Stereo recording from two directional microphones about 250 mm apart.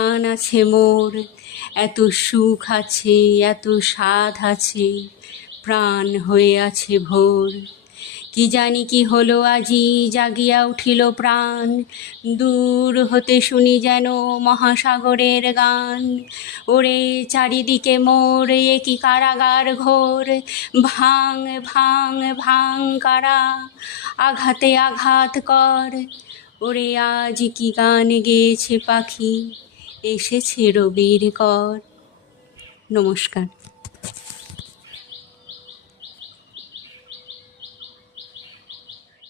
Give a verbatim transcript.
প্রাণ আছে মোর, এত সুখ আছে, এত স্বাদ আছে, প্রাণ হয়ে আছে ভোর। কি জানি কি হলো আজি, জাগিয়া উঠিল প্রাণ, দূর হতে শুনি যেন মহাসাগরের গান। ওরে চারিদিকে মোর এ কি কারাগার ঘোর, ভাঙ ভাঙ ভাঙ কারা, আঘাতে আঘাত কর। ওরে আজ কি গান গেয়েছে পাখি, এসেছে রবির কর। নমস্কার।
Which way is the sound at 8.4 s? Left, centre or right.
Left.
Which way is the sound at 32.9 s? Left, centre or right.
Left.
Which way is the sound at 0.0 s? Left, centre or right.
Left.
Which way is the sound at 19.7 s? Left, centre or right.
Left.